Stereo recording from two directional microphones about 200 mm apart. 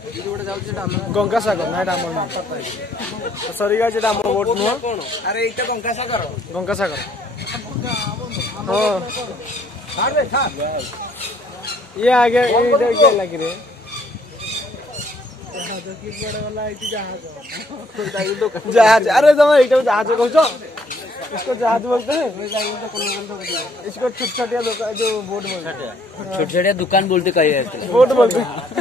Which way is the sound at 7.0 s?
55° left (ahead or behind).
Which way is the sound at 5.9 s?
30° left (ahead or behind).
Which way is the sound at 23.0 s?
50° left (ahead or behind).